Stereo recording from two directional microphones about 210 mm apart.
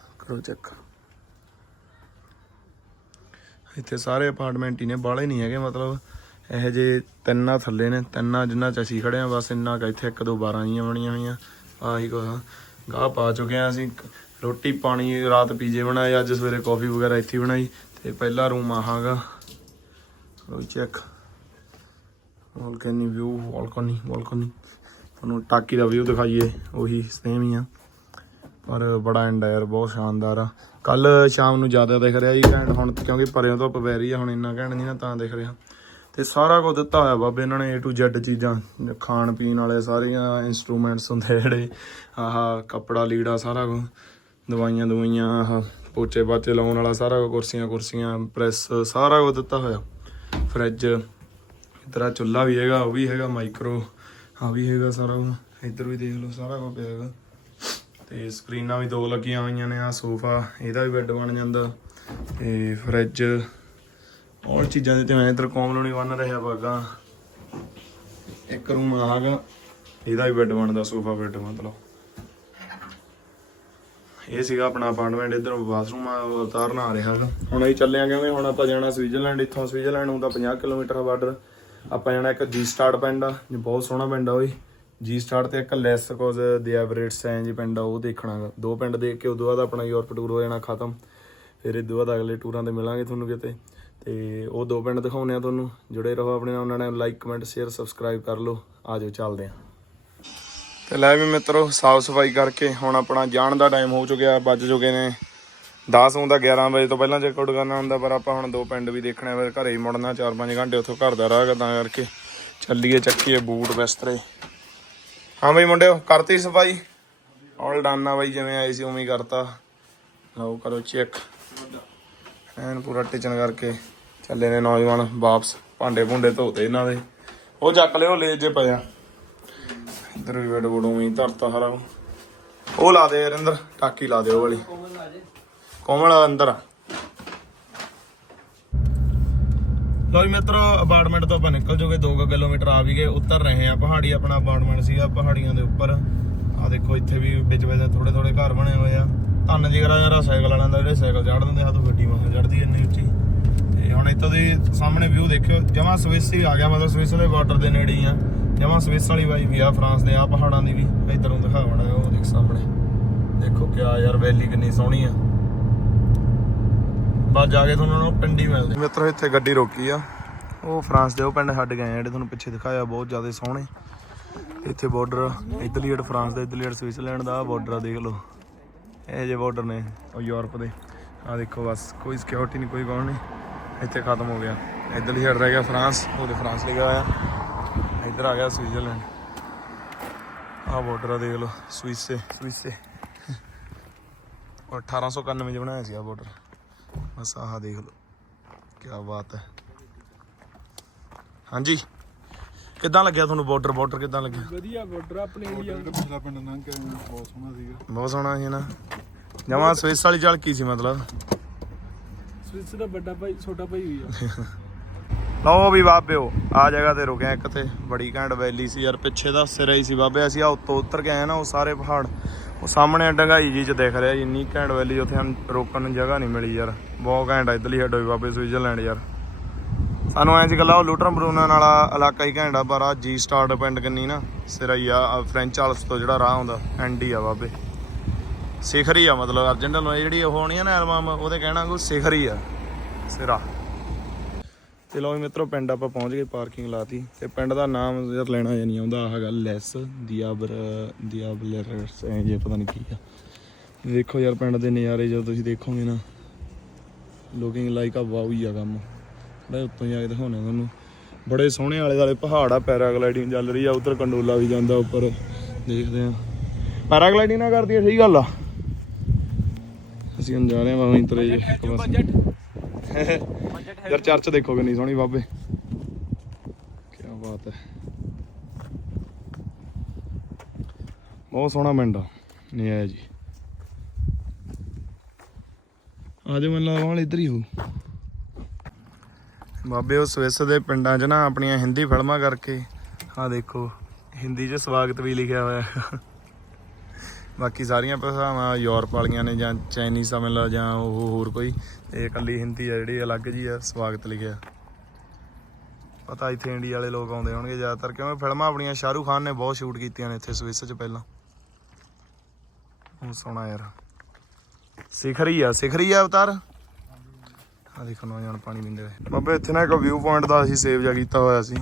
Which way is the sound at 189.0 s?
20° left (ahead or behind).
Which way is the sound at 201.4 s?
20° right (ahead or behind).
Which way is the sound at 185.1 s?
15° right (ahead or behind).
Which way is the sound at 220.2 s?
20° right (ahead or behind).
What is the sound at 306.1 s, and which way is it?
Speech, 15° right (ahead or behind).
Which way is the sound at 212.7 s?
5° right (ahead or behind).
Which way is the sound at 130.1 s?
15° right (ahead or behind).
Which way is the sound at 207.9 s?
20° right (ahead or behind).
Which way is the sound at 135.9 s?
20° right (ahead or behind).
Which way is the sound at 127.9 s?
10° right (ahead or behind).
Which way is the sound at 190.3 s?
Centre (ahead or behind).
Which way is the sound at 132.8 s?
15° right (ahead or behind).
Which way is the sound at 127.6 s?
25° right (ahead or behind).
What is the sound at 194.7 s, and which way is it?
Speech, centre (ahead or behind).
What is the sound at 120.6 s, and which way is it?
Speech, 20° right (ahead or behind).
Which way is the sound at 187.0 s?
20° right (ahead or behind).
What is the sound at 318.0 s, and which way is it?
Speech, 15° right (ahead or behind).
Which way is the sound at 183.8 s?
5° right (ahead or behind).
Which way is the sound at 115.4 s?
15° right (ahead or behind).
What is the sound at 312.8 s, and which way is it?
Speech, 10° right (ahead or behind).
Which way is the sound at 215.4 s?
10° right (ahead or behind).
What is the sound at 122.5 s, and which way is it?
Speech, 15° right (ahead or behind).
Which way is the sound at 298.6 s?
20° right (ahead or behind).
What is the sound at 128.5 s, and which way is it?
Speech, 35° right (ahead or behind).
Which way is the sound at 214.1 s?
20° right (ahead or behind).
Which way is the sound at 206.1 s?
30° right (ahead or behind).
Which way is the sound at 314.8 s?
10° right (ahead or behind).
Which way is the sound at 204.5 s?
5° right (ahead or behind).